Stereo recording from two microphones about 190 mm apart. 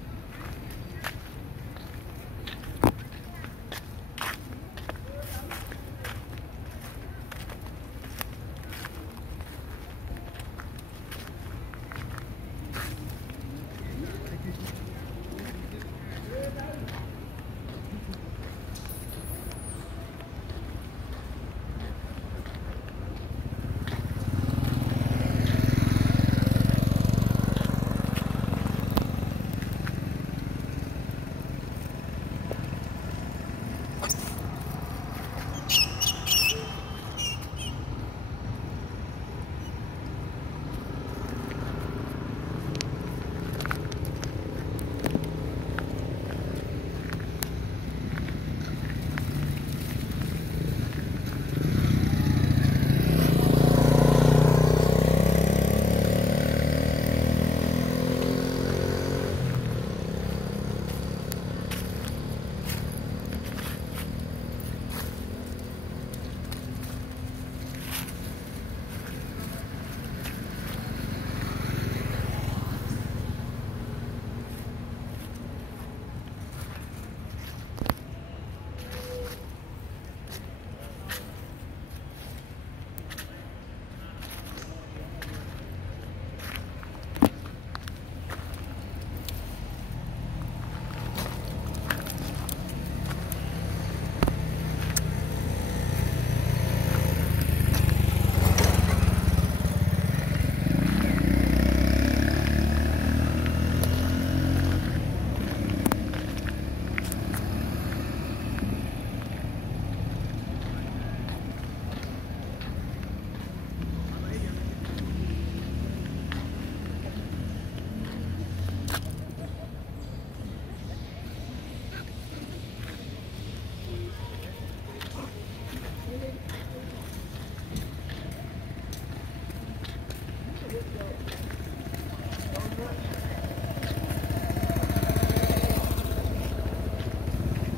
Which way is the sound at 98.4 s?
20° left (ahead or behind).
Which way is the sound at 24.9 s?
40° right (ahead or behind).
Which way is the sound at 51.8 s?
60° right (ahead or behind).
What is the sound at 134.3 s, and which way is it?
Vehicle, 50° left (ahead or behind).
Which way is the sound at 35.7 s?
50° left (ahead or behind).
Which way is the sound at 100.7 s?
50° right (ahead or behind).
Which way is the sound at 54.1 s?
5° left (ahead or behind).